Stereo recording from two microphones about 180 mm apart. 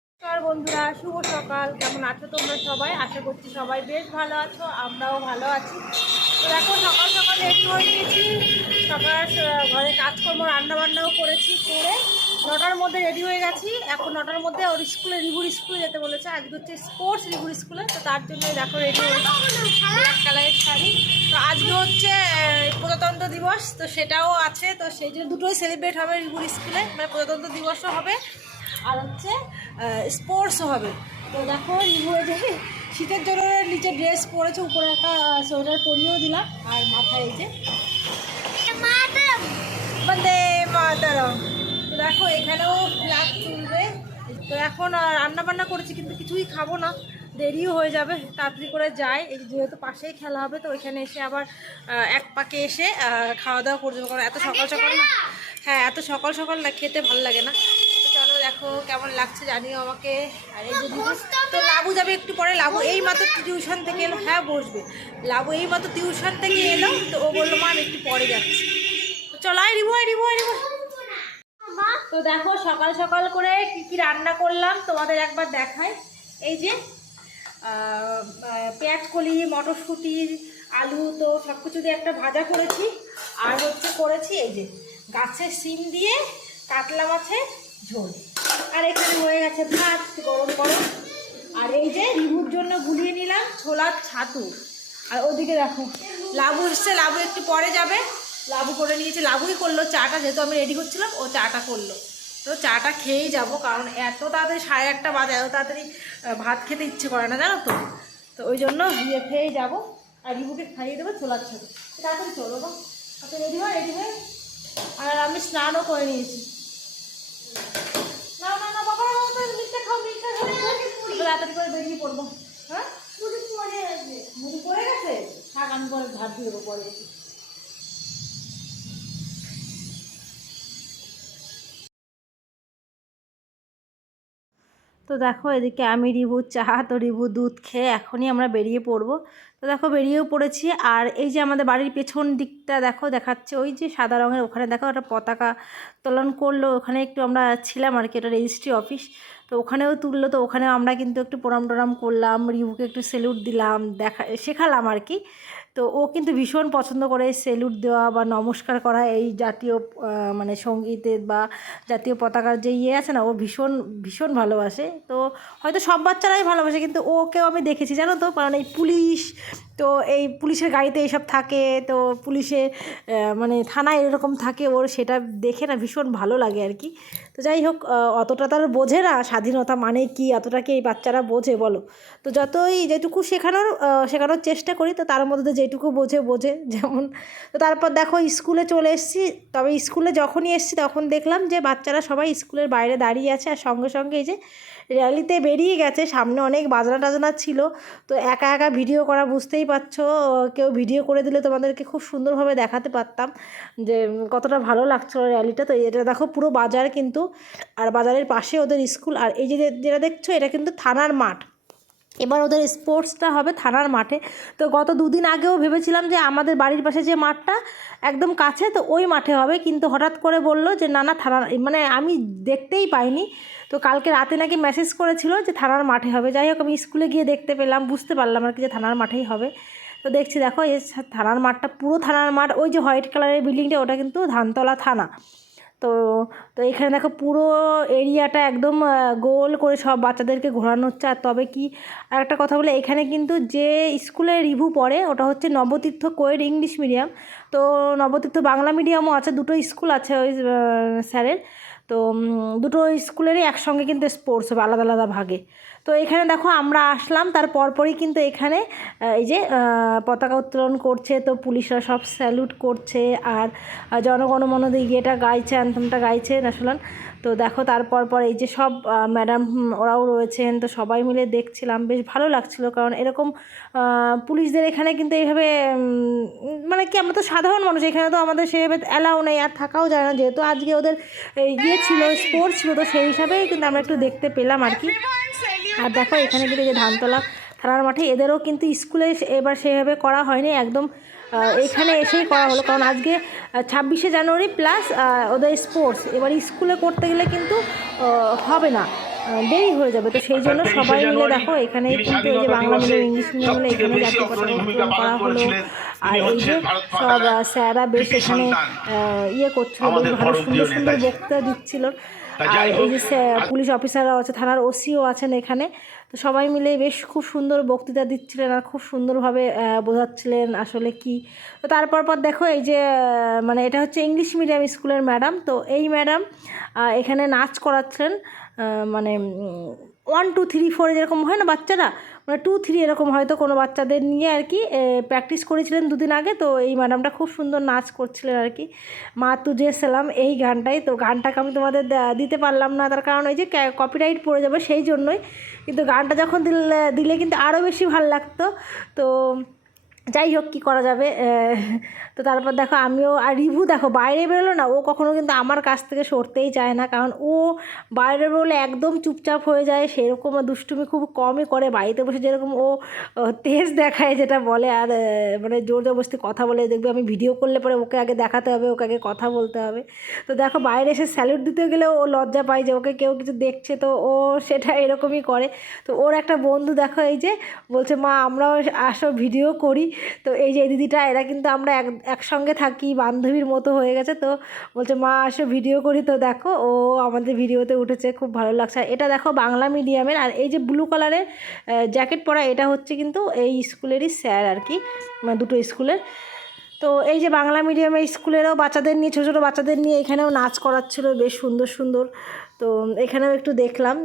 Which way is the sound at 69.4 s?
5° left (ahead or behind).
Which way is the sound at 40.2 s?
Centre (ahead or behind).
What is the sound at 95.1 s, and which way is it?
A woman's voice, 10° right (ahead or behind).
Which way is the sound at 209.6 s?
Centre (ahead or behind).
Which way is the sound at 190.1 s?
Centre (ahead or behind).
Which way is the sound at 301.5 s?
10° left (ahead or behind).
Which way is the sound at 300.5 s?
10° right (ahead or behind).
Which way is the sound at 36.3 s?
30° right (ahead or behind).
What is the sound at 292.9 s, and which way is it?
A woman's voice, 10° left (ahead or behind).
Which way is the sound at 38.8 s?
Centre (ahead or behind).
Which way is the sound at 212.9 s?
15° left (ahead or behind).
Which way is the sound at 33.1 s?
30° right (ahead or behind).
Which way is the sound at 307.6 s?
10° left (ahead or behind).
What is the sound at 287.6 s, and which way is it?
A woman's voice, 10° left (ahead or behind).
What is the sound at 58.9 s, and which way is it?
A woman's voice, 5° right (ahead or behind).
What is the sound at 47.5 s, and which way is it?
A woman's voice, centre (ahead or behind).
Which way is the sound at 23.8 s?
5° right (ahead or behind).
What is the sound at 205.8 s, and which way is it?
A woman's voice, 5° right (ahead or behind).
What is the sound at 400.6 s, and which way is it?
Speech, 15° right (ahead or behind).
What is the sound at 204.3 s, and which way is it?
Speech, 35° right (ahead or behind).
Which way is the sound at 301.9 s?
10° right (ahead or behind).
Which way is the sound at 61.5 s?
Centre (ahead or behind).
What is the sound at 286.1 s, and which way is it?
A woman's voice, 40° right (ahead or behind).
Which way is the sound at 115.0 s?
5° left (ahead or behind).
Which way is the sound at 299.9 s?
10° left (ahead or behind).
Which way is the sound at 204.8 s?
Centre (ahead or behind).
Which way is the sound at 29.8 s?
5° right (ahead or behind).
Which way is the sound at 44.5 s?
Centre (ahead or behind).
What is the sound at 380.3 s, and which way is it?
A woman's voice, 10° left (ahead or behind).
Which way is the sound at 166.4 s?
10° right (ahead or behind).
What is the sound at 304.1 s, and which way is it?
A man's voice, 10° right (ahead or behind).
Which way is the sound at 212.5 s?
5° right (ahead or behind).